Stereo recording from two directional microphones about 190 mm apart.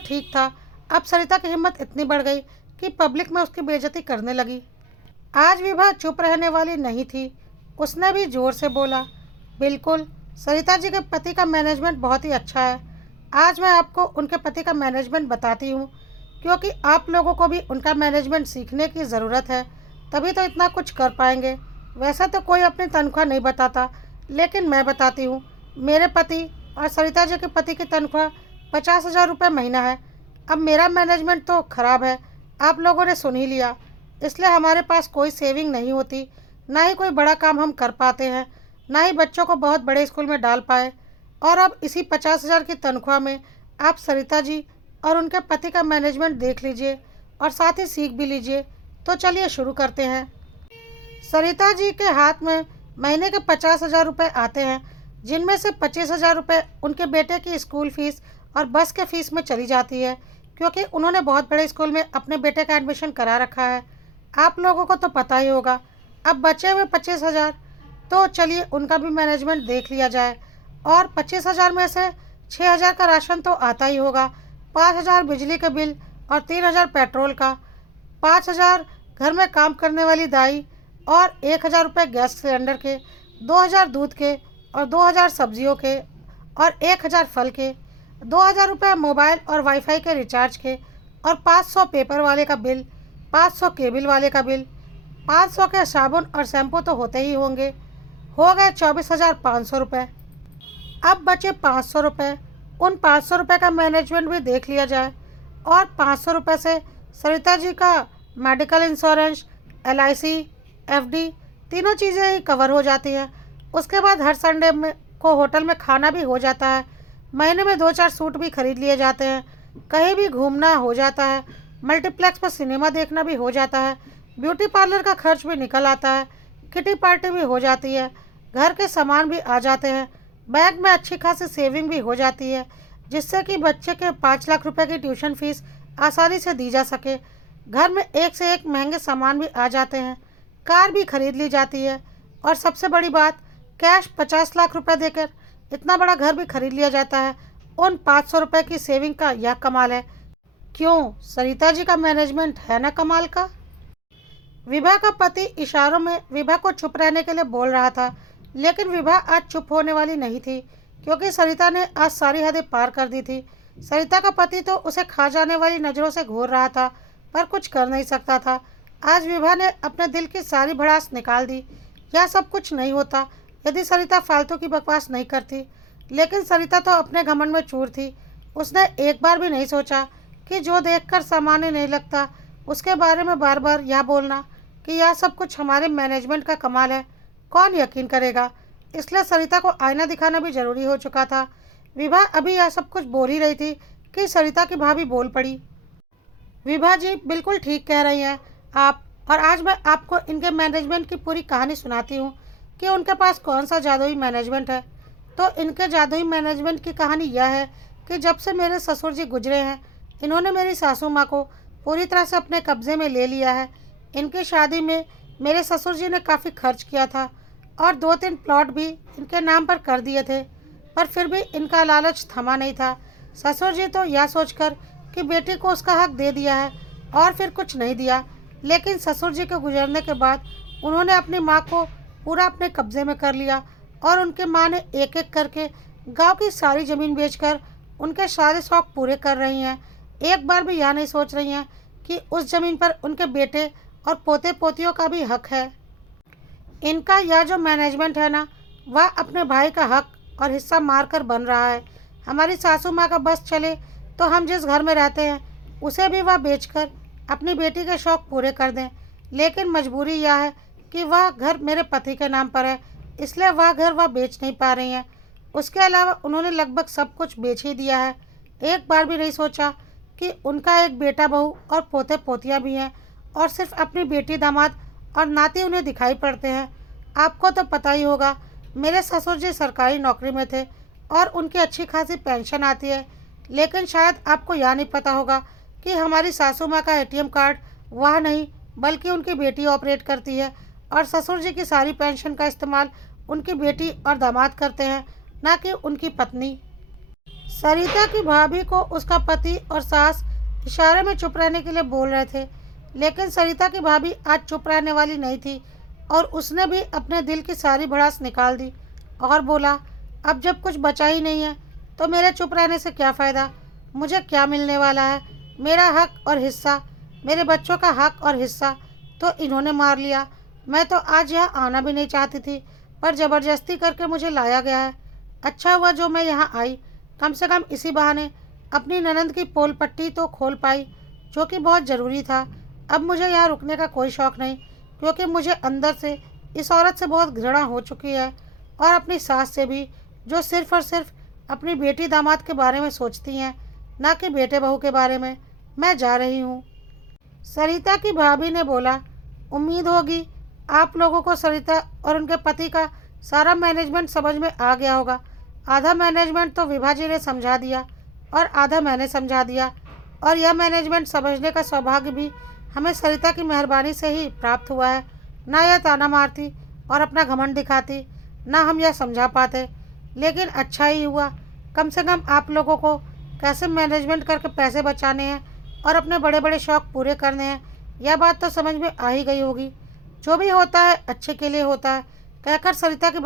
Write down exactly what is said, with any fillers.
ठीक था। अब सरिता की हिम्मत इतनी बढ़ गई कि पब्लिक में उसकी बेइज्जती करने लगी। आज विभा चुप रहने वाली नहीं थी। उसने भी जोर से बोला, बिल्कुल, सरिता जी के पति का मैनेजमेंट बहुत ही अच्छा है। आज मैं आपको उनके पति का मैनेजमेंट बताती हूँ, क्योंकि आप लोगों को भी उनका मैनेजमेंट सीखने की ज़रूरत है, तभी तो इतना कुछ कर पाएंगे। वैसे तो कोई अपनी तनख्वाह नहीं बताता, लेकिन मैं बताती हूँ। मेरे पति और सरिता जी के पति की तनख्वाह पचास हज़ार रुपये महीना है। अब मेरा मैनेजमेंट तो ख़राब है, आप लोगों ने सुन ही लिया, इसलिए हमारे पास कोई सेविंग नहीं होती, ना ही कोई बड़ा काम हम कर पाते हैं, ना ही बच्चों को बहुत बड़े स्कूल में डाल पाए। और अब इसी पचास हज़ार की तनख्वाह में आप सरिता जी और उनके पति का मैनेजमेंट देख लीजिए और साथ ही सीख भी लीजिए। तो चलिए शुरू करते हैं। सरिता जी के हाथ में महीने के पचास हज़ार रुपये आते हैं, जिनमें से पच्चीस हज़ार रुपये उनके बेटे की स्कूल फ़ीस और बस के फ़ीस में चली जाती है, क्योंकि उन्होंने बहुत बड़े स्कूल में अपने बेटे का एडमिशन करा रखा है। आप लोगों को तो पता ही होगा। अब बचे हुए पच्चीस हज़ार, तो चलिए उनका भी मैनेजमेंट देख लिया जाए। और पच्चीस हज़ार में से छः हज़ार का राशन तो आता ही होगा, पाँच हज़ार बिजली के बिल और तीन हज़ार पेट्रोल का, पाँच हज़ार घर में काम करने वाली दाई और एक हज़ार रुपये गैस सिलेंडर के, दो हज़ार दूध के और दो हज़ार सब्जियों के और एक हज़ार फल के, दो हज़ार रुपये मोबाइल और वाईफाई के रिचार्ज के और पाँच सौ पेपर वाले का बिल, पाँच सौ केबल वाले का बिल, पाँच सौ के साबुन और शैम्पू तो होते ही होंगे। हो गए चौबीस हज़ार पाँच सौ रुपये। अब बचे पाँच सौ रुपये। उन पाँच सौ रुपये का मैनेजमेंट भी देख लिया जाए। और पाँच सौ रुपये से सरिता जी का medical insurance, L I C, F D तीनों चीज़ें ही कवर हो जाती हैं। उसके बाद हर संडे में को होटल में खाना भी हो जाता है। महीने में दो चार सूट भी खरीद लिए जाते हैं। कहीं भी घूमना हो जाता है। मल्टीप्लेक्स पर सिनेमा देखना भी हो जाता है। ब्यूटी पार्लर का खर्च भी निकल आता है। किटी पार्टी भी हो जाती है। घर के सामान भी आ जाते हैं। बैंक में अच्छी खासी सेविंग भी हो जाती है, जिससे कि बच्चे के पाँच लाख रुपए की ट्यूशन फीस आसानी से दी जा सके। घर में एक से एक महंगे सामान भी आ जाते हैं। कार भी खरीद ली जाती है। और सबसे बड़ी बात, कैश पचास लाख रुपए देकर इतना बड़ा घर भी खरीद लिया जाता है। उन पाँच सौ रुपये की सेविंग का यह कमाल है। क्यों, सरिता जी का मैनेजमेंट है ना कमाल का। विभा का पति इशारों में विभा को चुप रहने के लिए बोल रहा था, लेकिन विभा आज चुप होने वाली नहीं थी, क्योंकि सरिता ने आज सारी हदें पार कर दी थी। सरिता का पति तो उसे खा जाने वाली नज़रों से घूर रहा था, पर कुछ कर नहीं सकता था। आज विभा ने अपने दिल की सारी भड़ास निकाल दी। यह सब कुछ नहीं होता यदि सरिता फालतू की बकवास नहीं करती, लेकिन सरिता तो अपने घमंड में चूर थी। उसने एक बार भी नहीं सोचा कि जो देखकर सामान्य नहीं लगता उसके बारे में बार बार यह बोलना कि यह सब कुछ हमारे मैनेजमेंट का कमाल है, कौन यकीन करेगा। इसलिए सरिता को आईना दिखाना भी ज़रूरी हो चुका था। विभा अभी यह सब कुछ बोल ही रही थी कि सरिता की भाभी बोल पड़ी। विभा जी बिल्कुल ठीक कह रही हैं आप। और आज मैं आपको इनके मैनेजमेंट की पूरी कहानी सुनाती हूँ कि उनके पास कौन सा जादुई मैनेजमेंट है। तो इनके जादुई मैनेजमेंट की कहानी यह है कि जब से मेरे ससुर जी गुजरे हैं, इन्होंने मेरी सासू माँ को पूरी तरह से अपने कब्ज़े में ले लिया है। इनकी शादी में मेरे ससुर जी ने काफ़ी खर्च किया था और दो तीन प्लॉट भी इनके नाम पर कर दिए थे, पर फिर भी इनका लालच थमा नहीं था। ससुर जी तो यह सोचकर कि बेटी को उसका हक दे दिया है और फिर कुछ नहीं दिया, लेकिन ससुर जी के गुजरने के बाद उन्होंने अपनी माँ को पूरा अपने कब्ज़े में कर लिया और उनके माँ ने एक एक करके गांव की सारी ज़मीन बेचकर उनके सारे शौक़ पूरे कर रही हैं। एक बार भी यह नहीं सोच रही हैं कि उस ज़मीन पर उनके बेटे और पोते पोतियों का भी हक है। इनका यह जो मैनेजमेंट है ना, वह अपने भाई का हक और हिस्सा मारकर बन रहा है। हमारी सासू माँ का बस चले तो हम जिस घर में रहते हैं उसे भी वह बेचकर अपनी बेटी के शौक़ पूरे कर दें, लेकिन मजबूरी यह है कि वह घर मेरे पति के नाम पर है, इसलिए वह घर वह बेच नहीं पा रही हैं। उसके अलावा उन्होंने लगभग सब कुछ बेच ही दिया है। एक बार भी नहीं सोचा कि उनका एक बेटा बहू और पोते पोतियाँ भी हैं और सिर्फ अपनी बेटी दामाद और नाती उन्हें दिखाई पड़ते हैं। आपको तो पता ही होगा, मेरे ससुर जी सरकारी नौकरी में थे और उनकी अच्छी खासी पेंशन आती है, लेकिन शायद आपको यह नहीं पता होगा कि हमारी सासू माँ का एटीएम कार्ड वह नहीं बल्कि उनकी बेटी ऑपरेट करती है और ससुर जी की सारी पेंशन का इस्तेमाल उनकी बेटी और दामाद करते हैं, ना कि उनकी पत्नी। सरिता की भाभी को उसका पति और सास इशारे में चुप रहने के लिए बोल रहे थे, लेकिन सरिता की भाभी आज चुप रहने वाली नहीं थी और उसने भी अपने दिल की सारी भड़ास निकाल दी और बोला, अब जब कुछ बचा ही नहीं है तो मेरे चुप रहने से क्या फ़ायदा। मुझे क्या मिलने वाला है? मेरा हक और हिस्सा, मेरे बच्चों का हक और हिस्सा तो इन्होंने मार लिया। मैं तो आज यहाँ आना भी नहीं चाहती थी, पर ज़बरदस्ती करके मुझे लाया गया है। अच्छा हुआ जो मैं यहाँ आई, कम से कम इसी बहाने अपनी ननंद की पोल पट्टी तो खोल पाई, जो कि बहुत ज़रूरी था। अब मुझे यहाँ रुकने का कोई शौक़ नहीं, क्योंकि मुझे अंदर से इस औरत से बहुत घृणा हो चुकी है और अपनी सास से भी, जो सिर्फ़ और सिर्फ अपनी बेटी दामाद के बारे में सोचती हैं, ना कि बेटे बहू के बारे में। मैं जा रही हूँ। सरिता की भाभी ने बोला, उम्मीद होगी आप लोगों को सरिता और उनके पति का सारा मैनेजमेंट समझ में आ गया होगा। आधा मैनेजमेंट तो विभा जी ने समझा दिया और आधा मैंने समझा दिया, और यह मैनेजमेंट समझने का सौभाग्य भी हमें सरिता की मेहरबानी से ही प्राप्त हुआ है। ना यह ताना मारती और अपना घमंड दिखाती, ना हम यह समझा पाते। लेकिन अच्छा ही हुआ, कम से कम आप लोगों को कैसे मैनेजमेंट करके पैसे बचाने हैं और अपने बड़े बड़े शौक़ पूरे करने हैं, यह बात तो समझ में आ ही गई होगी। जो भी होता है अच्छे के लिए होता है, कहकर सरिता की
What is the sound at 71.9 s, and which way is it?
Speech, 15° right (ahead or behind).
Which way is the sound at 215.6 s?
15° right (ahead or behind).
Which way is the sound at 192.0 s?
20° right (ahead or behind).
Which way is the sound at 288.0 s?
15° right (ahead or behind).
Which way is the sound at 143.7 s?
15° right (ahead or behind).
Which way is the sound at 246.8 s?
15° right (ahead or behind).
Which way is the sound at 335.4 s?
20° right (ahead or behind).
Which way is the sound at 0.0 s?
20° right (ahead or behind).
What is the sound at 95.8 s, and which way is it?
A woman's voice, 20° right (ahead or behind).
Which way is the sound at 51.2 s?
20° right (ahead or behind).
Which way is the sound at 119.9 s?
15° right (ahead or behind).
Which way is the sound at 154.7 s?
20° right (ahead or behind).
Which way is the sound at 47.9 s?
20° right (ahead or behind).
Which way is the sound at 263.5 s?
15° right (ahead or behind).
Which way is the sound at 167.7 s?
20° right (ahead or behind).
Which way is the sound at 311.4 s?
15° right (ahead or behind).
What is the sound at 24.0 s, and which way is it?
A woman's voice, 20° right (ahead or behind).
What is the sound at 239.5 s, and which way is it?
A woman's voice, 15° right (ahead or behind).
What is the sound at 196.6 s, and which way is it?
A woman's voice, 15° right (ahead or behind).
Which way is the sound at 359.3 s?
15° right (ahead or behind).